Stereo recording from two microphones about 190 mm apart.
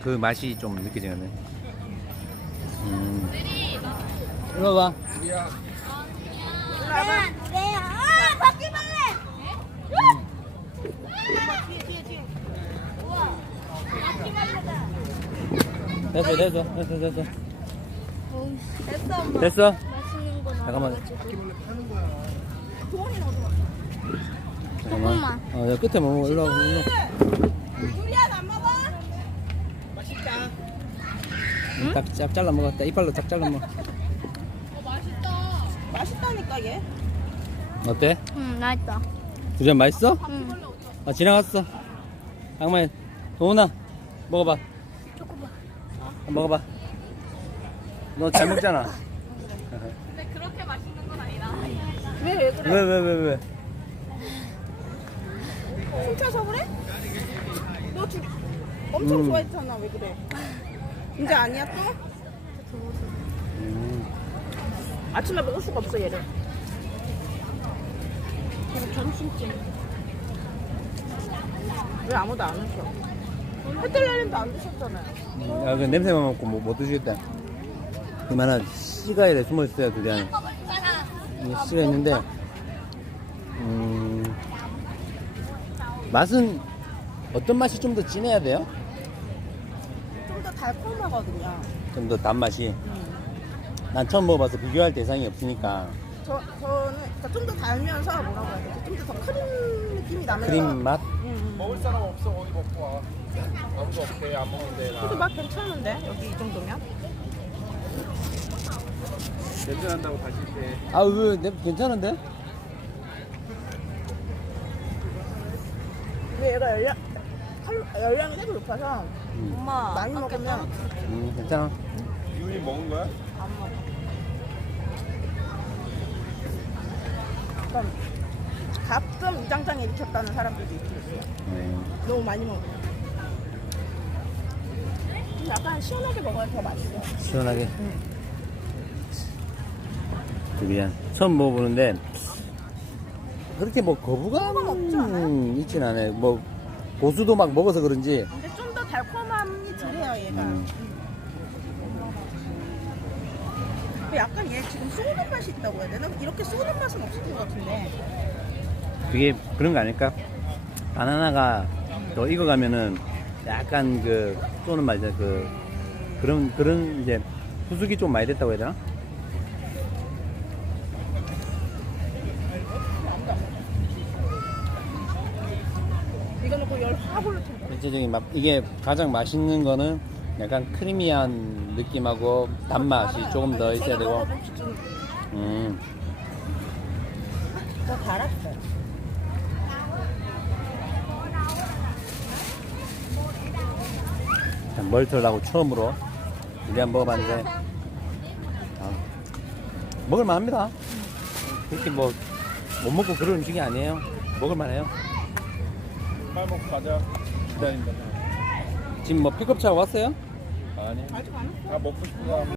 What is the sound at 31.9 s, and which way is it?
Speech, 35° left (ahead or behind).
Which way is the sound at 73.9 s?
5° left (ahead or behind).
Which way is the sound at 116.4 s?
20° left (ahead or behind).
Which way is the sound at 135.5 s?
25° left (ahead or behind).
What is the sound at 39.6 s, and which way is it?
A man's voice, 35° left (ahead or behind).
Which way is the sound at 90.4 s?
20° left (ahead or behind).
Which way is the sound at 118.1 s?
25° left (ahead or behind).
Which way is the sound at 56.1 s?
35° left (ahead or behind).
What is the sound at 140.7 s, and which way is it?
Speech, 10° left (ahead or behind).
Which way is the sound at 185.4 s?
25° left (ahead or behind).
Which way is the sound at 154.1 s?
55° right (ahead or behind).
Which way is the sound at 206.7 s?
35° right (ahead or behind).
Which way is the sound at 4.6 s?
25° left (ahead or behind).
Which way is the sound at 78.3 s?
20° left (ahead or behind).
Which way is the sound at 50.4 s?
15° left (ahead or behind).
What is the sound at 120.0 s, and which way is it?
Speech, 20° left (ahead or behind).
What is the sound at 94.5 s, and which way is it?
Speech, 20° left (ahead or behind).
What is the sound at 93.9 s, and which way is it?
Speech, 20° left (ahead or behind).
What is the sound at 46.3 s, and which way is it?
Speech, 15° left (ahead or behind).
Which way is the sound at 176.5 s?
45° right (ahead or behind).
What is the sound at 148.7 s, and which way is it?
Music, 5° right (ahead or behind).